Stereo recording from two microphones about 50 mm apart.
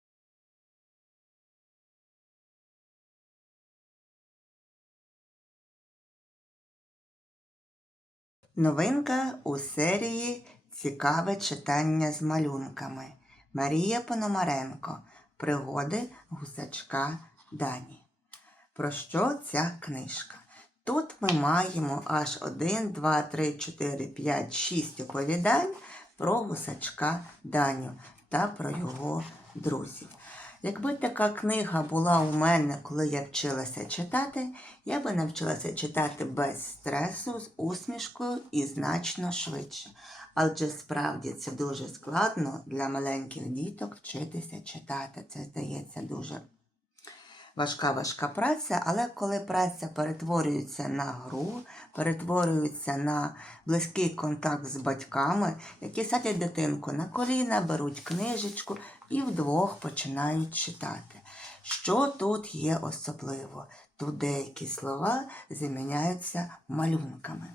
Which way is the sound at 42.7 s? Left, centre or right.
Left.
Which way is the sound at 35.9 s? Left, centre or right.
Left.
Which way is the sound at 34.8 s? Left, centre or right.
Centre.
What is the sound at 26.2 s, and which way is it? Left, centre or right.
Speech, left.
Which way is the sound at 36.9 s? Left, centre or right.
Left.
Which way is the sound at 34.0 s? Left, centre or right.
Left.